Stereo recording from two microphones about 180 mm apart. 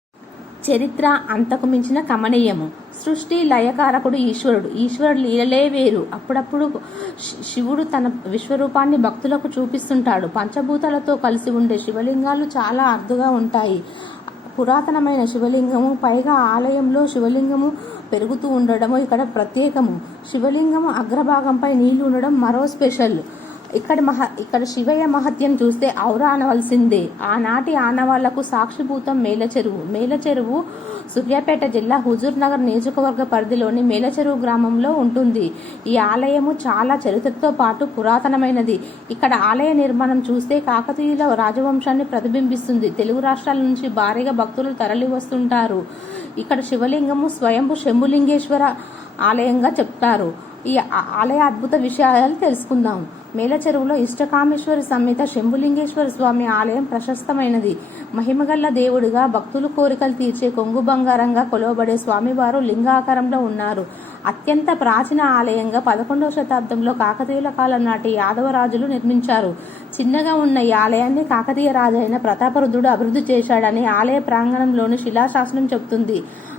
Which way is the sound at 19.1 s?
25° left (ahead or behind).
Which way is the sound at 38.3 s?
5° left (ahead or behind).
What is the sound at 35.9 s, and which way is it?
A woman's voice, 5° left (ahead or behind).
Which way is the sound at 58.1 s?
10° left (ahead or behind).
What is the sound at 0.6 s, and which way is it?
A woman's voice, 10° left (ahead or behind).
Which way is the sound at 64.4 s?
10° left (ahead or behind).